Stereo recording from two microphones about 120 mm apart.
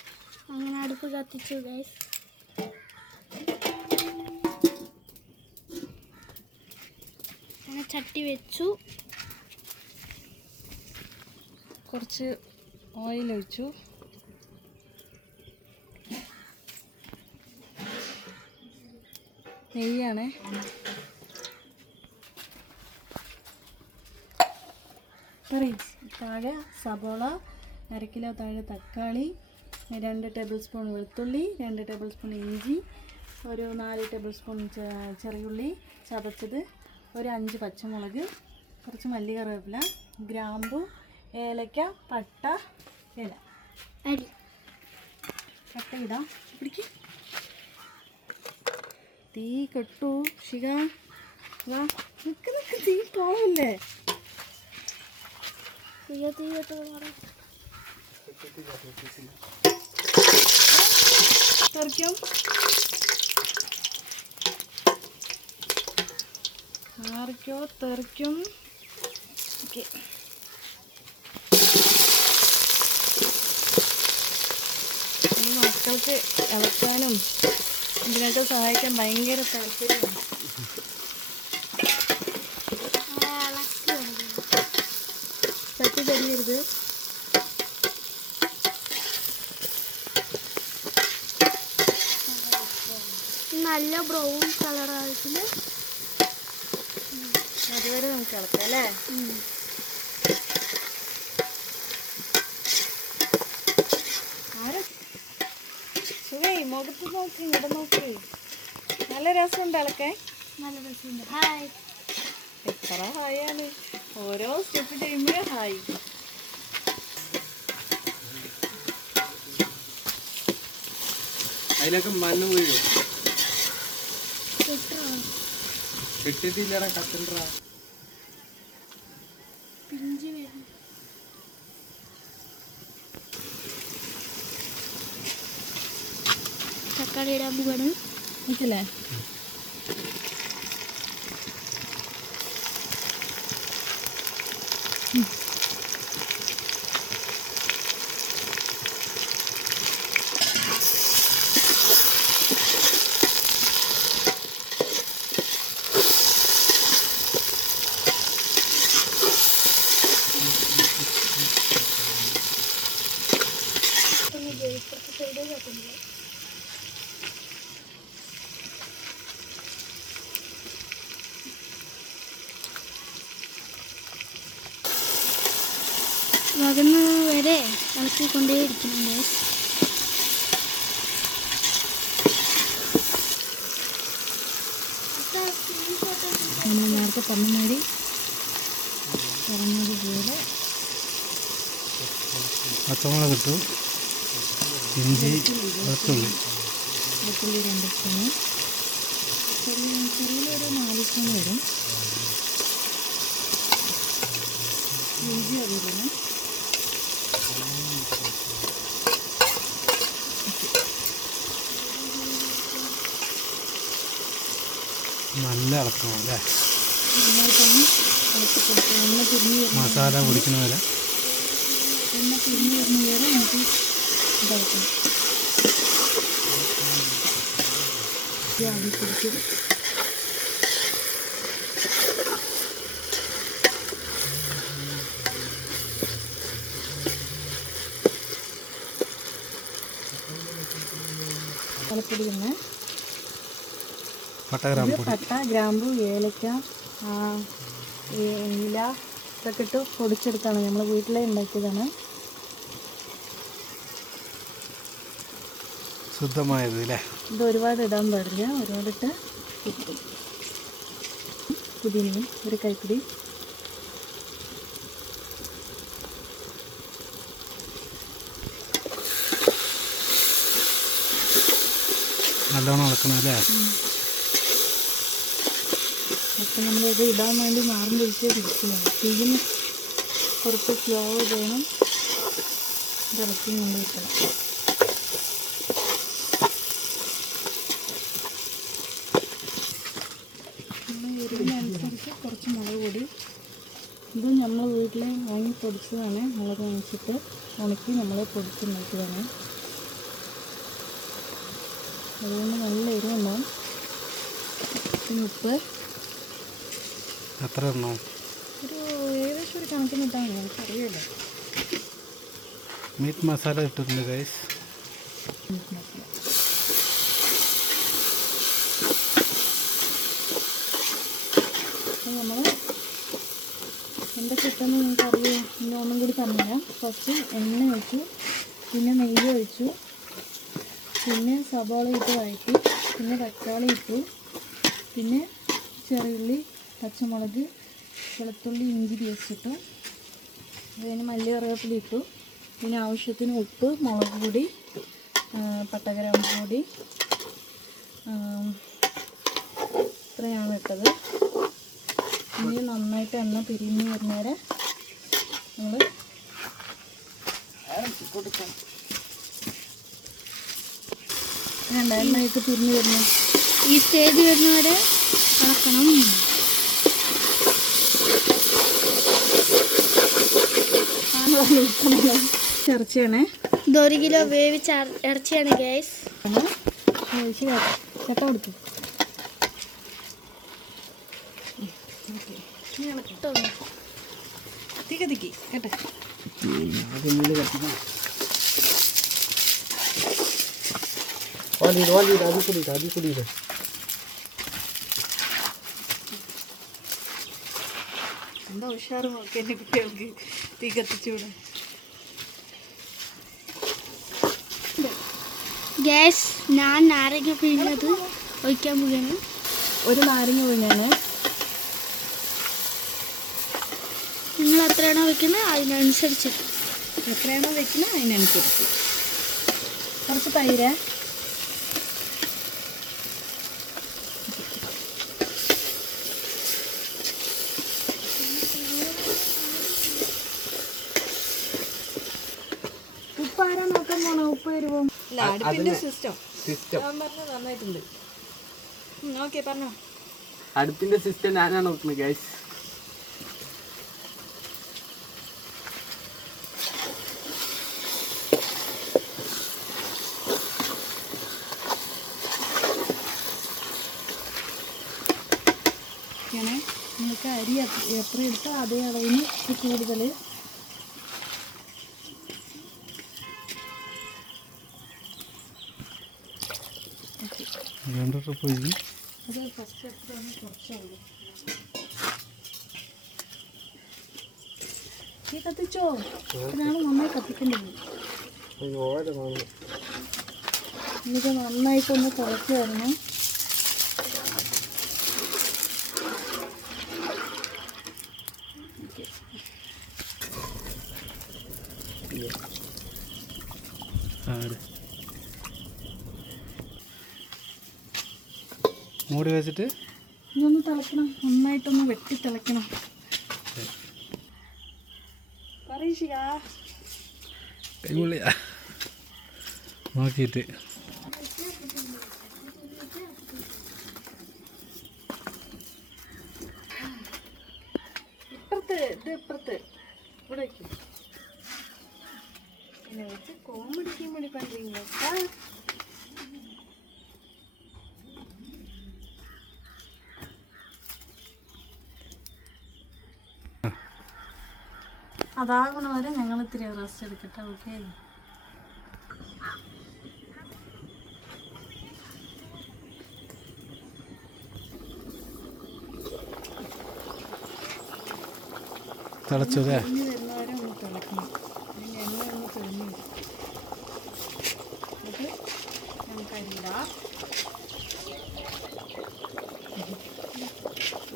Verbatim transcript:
അങ്ങനെ അടുപ്പ് കത്തിച്ചു ഗൈസ്. അങ്ങനെ ചട്ടി വെച്ചു, കുറച്ച് ഓയിൽ ഒഴിച്ചു. നെയ്യാണ്. താഴെ സബോള, അര കിലോ താഴെ തക്കാളി, രണ്ട് ടേബിൾ സ്പൂൺ വെളുത്തുള്ളി, രണ്ട് ടേബിൾ സ്പൂൺ ഇഞ്ചി, ഒരു നാല് ടേബിൾ സ്പൂൺ ചെറിയുള്ളി ചതച്ചത്, ഒരു അഞ്ച് പച്ചമുളക്, കുറച്ച് മല്ലി, കറിവേപ്പില, ഗ്രാമ്പു, ഏലക്ക, പട്ട, ഇല, അരി. പട്ട ഇടാം. പിടിക്ക്. തീ കെട്ടു ഷിക. വാ നിക്ക് നിക്ക്, തീ പോവല്ലേ. തീയ തീ കെട്ടു. തെറിക്കും. ആർക്കോ തെറിക്കും. ഓക്കെ. മക്കൾക്ക് ഇളക്കാനും ഇതിനൊക്കെ സഹായിക്കാൻ ഭയങ്കര താല്പര്യമാണ്. ചട്ടി തരിയരുത്. നല്ല ബ്രൗൺ കളറായിട്ട് അതുവരെ നമുക്ക് ഇളക്കാം അല്ലേ. സുഖേ മുഖത്ത് നോക്കി, ഇവിടെ നോക്കി. നല്ല രസമുണ്ട് ഇളക്കാൻ. നല്ല രസമുണ്ട്. ഹായ്. എത്ര ഹായാണ്. ഓരോ സ്റ്റെപ്പ് ചെയ്യുമ്പോഴേ ഹായ്. അതിലൊക്കെ മണ്ണ് വീഴും. കെട്ടിട്ടില്ലറ കത്തണ്ട. പിഞ്ചി വരും. തക്കാളി ഇടാൻ പോവാണ്. മനസ്സിലേ വകന്ന് വരെ ഇളക്കിക്കൊണ്ടേയിരിക്കുന്നുണ്ട്. നമ്മൾ നേരത്തെ പറഞ്ഞമാതിരി പറഞ്ഞതുപോലെ പച്ചമുളക് ഇട്ടു, ഇഞ്ചി, വെളുത്തുള്ളി വെളുത്തുള്ളി രണ്ട് സ്പൂണ്, ചെറിയ ചെറിയൊരു നാല് സ്പൂൺ വരും. ഇഞ്ചി അതുപോലെ നല്ല ഇളക്കണം അല്ലേ. നന്നായിട്ടൊന്ന് ഇളക്കി കൊടുക്കുക. എണ്ണ തിരിഞ്ഞ് മസാല പൊടിക്കുന്ന വരെ എണ്ണ തിരിഞ്ഞ് വരുന്ന വരെ നമുക്ക് ഇതാക്കണം. ആദ്യം പിടിക്കും. മലപ്പൊടി ഒന്ന്, പട്ട, ഗ്രാമ്പു, ഏലക്ക, ഇല ഇതൊക്കെ ഇട്ട് പൊടിച്ചെടുത്താണ്. നമ്മൾ വീട്ടിലേ ഉണ്ടാക്കിയതാണ്. ശുദ്ധമായത് അല്ലേ. ഇത് ഒരുപാട് ഇടാൻ പാടില്ല. ഒരുപാടിട്ട് കിട്ടും. പുതിനയും ഒരു കൈപ്പിടി, നല്ലോണം ഇളക്കണം അല്ലേ. അപ്പം നമ്മളിത് ഇടാൻ വേണ്ടി മാറും പിടിച്ച് പിടിക്കുന്നുണ്ട്. തീയും കുറച്ച് സ്ലോ ചെയ്യണം. ഇളക്കി കൊണ്ടിരിക്കണം. നമ്മൾ എരിവിനനുസരിച്ച് കുറച്ച് മുളക് പൊടി, ഇത് നമ്മൾ വീട്ടിൽ വാങ്ങി പൊടിച്ചതാണ്. മുളക് വാങ്ങിച്ചിട്ട് ഉണക്കി നമ്മൾ പൊടിച്ചുണ്ടാക്കിയതാണ്. അതുകൊണ്ട് നല്ല എരിവുണ്ടാവും. പിന്നെ ഉപ്പ് എത്ര എണ്ണോ ഒരു ഏകദേശം ഒരു കണക്കിന് ഇട്ടാണ്, എനിക്കറിയില്ല. മീറ്റ് മസാല ഇട്ടിട്ടുണ്ട് ഗൈസ്. മീറ്റ് മസാല നമ്മൾ എന്തൊക്കെ ഇട്ടെന്ന് നിങ്ങൾക്ക് അറിയാം. ഇനി ഒന്നും കൂടി പറഞ്ഞുതരാം. ഫസ്റ്റ് എണ്ണ ഒഴിച്ചു, പിന്നെ നെയ്യ് ഒഴിച്ചു, പിന്നെ സവാള ഇട്ട് വഴറ്റി, പിന്നെ തക്കാളി ഇട്ടു, പിന്നെ ചെറിയുള്ളി, പച്ചമുളക്, വെളുത്തുള്ളി, ഇഞ്ചി പേസ്റ്റിട്ടു, അതിന് മല്ലി കറിവേപ്പില ഇട്ടു, പിന്നെ ആവശ്യത്തിന് ഉപ്പ്, മുളക് പൊടി, പട്ടഗ്രാമ്പ് പൊടി, ഇത്രയാണ് ഇട്ടത്. ഇനി നന്നായിട്ട് എണ്ണ പിരിഞ്ഞ് വരുന്നവരെ നമ്മൾ ഇറക്കി കൊടുക്കണം. വേണ്ട, എണ്ണയൊക്കെ പിരിഞ്ഞ് വരുന്നു. ഈ സ്റ്റേജ് വരുന്നവരെ ഇളക്കണം. ഇറച്ചിയാണ്, ഇത് ഒരു കിലോ വേവിച്ച ഇറച്ചിയാണ് ഗ്യാസ്. ചക്ക കൊടുത്തു തിക്കി തിക്കി കേട്ടെ. എന്താ ഉഷാറ് നോക്കി എൻ്റെ കുട്ടികൾക്ക് തീ കത്തിച്ചൂടെ. ഗ്യാസ് ഞാൻ നാരങ്ങ പിഴിഞ്ഞത് ഒഴിക്കാൻ പോവുകയാണ്. ഒരു നാരങ്ങ പിഴിഞ്ഞാണ്. നിങ്ങൾ എത്രയാണോ വെക്കുന്നത് അതിനനുസരിച്ച് എത്രയാണോ വെക്കുന്നത് അതിനനുസരിച്ച് കുറച്ച് തൈര്, ഉപ്പ് ആരാ നോക്കാൻ പോണോ? ഉപ്പ് വരുമോ? അല്ല, അടുപ്പിന്റെ സിസ്റ്റം ഞാൻ പറഞ്ഞു നന്നായിട്ടുണ്ട്. ഓക്കെ പറഞ്ഞോ. അടുപ്പിന്റെ സിസ്റ്റം ഞാനാണ് നോക്കുന്നത് ഗൈസ്. നിങ്ങൾക്ക് അരി എത്ര എടുത്തോ അതേ അളവിന് കൂടുതൽ. അത് ഫസ്റ്റ് എത്രയാണ് കുറച്ചുള്ളൂ. ഈ കത്തിച്ചോ, ഇതാണ് നന്നായി കത്തിക്കേണ്ടത്. ഇത് നന്നായിട്ടൊന്ന് കുറച്ച് വരണം. മൂടി വെച്ചിട്ട് ഇതൊന്ന് തിളക്കണം, നന്നായിട്ടൊന്ന് വെട്ടി തിളക്കണം. നോക്കിയിട്ട് ഇപ്പുറത്ത് ഇത് ഇപ്പുറത്ത് ഇവിടെ എന്നെ വെച്ച് കോമഡിക്ക് വേണ്ടി പண்றீங்களா? അതാകണ വരെ ഞങ്ങൾ ഇത്തിരി റെസ്റ്റ് എടുക്കട്ടെ. ഓക്കെ, തിളച്ചതേ വരുന്നവരെ ഒന്ന് തിളക്കണം. അതിൻ്റെ എണ്ണ ഒന്ന് തെളിഞ്ഞു എന്നിട്ട് നമുക്കറിയില്ല.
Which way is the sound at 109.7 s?
65° left (ahead or behind).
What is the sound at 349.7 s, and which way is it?
Stir, 50° left (ahead or behind).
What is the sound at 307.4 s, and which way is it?
Speech, 10° right (ahead or behind).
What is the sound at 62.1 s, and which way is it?
Water, 40° left (ahead or behind).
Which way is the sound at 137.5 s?
15° left (ahead or behind).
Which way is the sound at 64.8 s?
35° left (ahead or behind).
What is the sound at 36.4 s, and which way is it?
A woman's voice, 55° right (ahead or behind).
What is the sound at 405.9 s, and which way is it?
Speech, 50° left (ahead or behind).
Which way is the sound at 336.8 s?
75° left (ahead or behind).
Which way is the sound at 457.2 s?
90° left.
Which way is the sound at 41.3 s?
50° right (ahead or behind).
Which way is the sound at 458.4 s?
55° left (ahead or behind).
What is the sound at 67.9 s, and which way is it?
Speech, 35° left (ahead or behind).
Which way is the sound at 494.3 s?
5° left (ahead or behind).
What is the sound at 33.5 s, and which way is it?
A woman's voice, 60° right (ahead or behind).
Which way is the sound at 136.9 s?
35° left (ahead or behind).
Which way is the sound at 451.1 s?
40° left (ahead or behind).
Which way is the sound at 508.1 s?
15° left (ahead or behind).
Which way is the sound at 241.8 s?
45° left (ahead or behind).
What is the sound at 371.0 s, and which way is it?
Stir, 5° left (ahead or behind).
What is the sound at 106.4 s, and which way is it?
Stir, 55° left (ahead or behind).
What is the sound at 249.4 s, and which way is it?
Speech, 20° left (ahead or behind).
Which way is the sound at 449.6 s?
25° left (ahead or behind).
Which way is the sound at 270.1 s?
45° left (ahead or behind).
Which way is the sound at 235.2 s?
15° left (ahead or behind).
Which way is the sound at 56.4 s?
90° right.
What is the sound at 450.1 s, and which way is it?
Water, 45° left (ahead or behind).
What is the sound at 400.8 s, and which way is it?
Speech, 70° left (ahead or behind).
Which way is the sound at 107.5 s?
25° left (ahead or behind).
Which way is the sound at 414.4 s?
40° left (ahead or behind).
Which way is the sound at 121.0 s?
45° left (ahead or behind).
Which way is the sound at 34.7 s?
80° right.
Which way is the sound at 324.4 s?
45° left (ahead or behind).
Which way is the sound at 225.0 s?
25° left (ahead or behind).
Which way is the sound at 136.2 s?
40° left (ahead or behind).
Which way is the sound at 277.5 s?
20° left (ahead or behind).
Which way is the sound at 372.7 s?
40° left (ahead or behind).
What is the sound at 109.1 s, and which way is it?
Stir, 65° left (ahead or behind).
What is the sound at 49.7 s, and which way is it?
Speech, 90° left.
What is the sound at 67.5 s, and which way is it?
Speech, 50° left (ahead or behind).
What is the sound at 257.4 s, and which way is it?
Speech, 20° left (ahead or behind).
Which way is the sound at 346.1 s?
40° left (ahead or behind).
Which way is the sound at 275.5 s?
55° left (ahead or behind).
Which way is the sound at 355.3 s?
50° left (ahead or behind).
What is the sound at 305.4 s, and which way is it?
Speech, 80° left.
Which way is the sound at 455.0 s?
25° left (ahead or behind).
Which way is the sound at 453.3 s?
20° left (ahead or behind).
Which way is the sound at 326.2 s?
45° left (ahead or behind).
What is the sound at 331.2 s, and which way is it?
Dishes, 60° left (ahead or behind).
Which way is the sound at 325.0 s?
25° left (ahead or behind).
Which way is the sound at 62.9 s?
35° left (ahead or behind).